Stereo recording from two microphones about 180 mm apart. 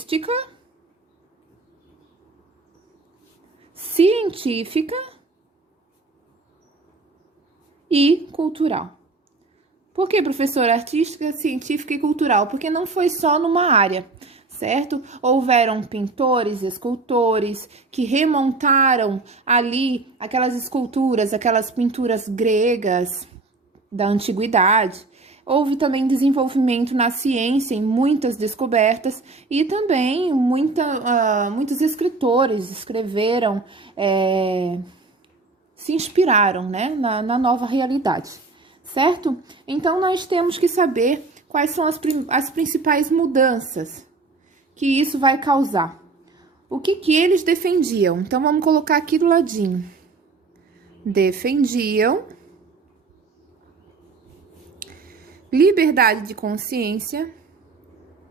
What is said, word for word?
científica e cultural. Por que, professora? Artística, científica e cultural? Porque não foi só numa área, certo? Houveram pintores e escultores que remontaram ali aquelas esculturas, aquelas pinturas gregas da antiguidade. Houve também desenvolvimento na ciência em muitas descobertas e também muita, uh, muitos escritores escreveram, é, se inspiraram, né, na, na nova realidade, certo? Então, nós temos que saber quais são as, as principais mudanças que isso vai causar. O que que eles defendiam? Então, vamos colocar aqui do ladinho. Defendiam liberdade de consciência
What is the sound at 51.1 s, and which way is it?
A woman's voice, 60° right (ahead or behind).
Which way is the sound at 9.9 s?
35° right (ahead or behind).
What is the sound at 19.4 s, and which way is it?
Speech, 35° right (ahead or behind).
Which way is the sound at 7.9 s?
35° right (ahead or behind).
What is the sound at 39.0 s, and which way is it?
A woman's voice, 25° right (ahead or behind).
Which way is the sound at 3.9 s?
35° right (ahead or behind).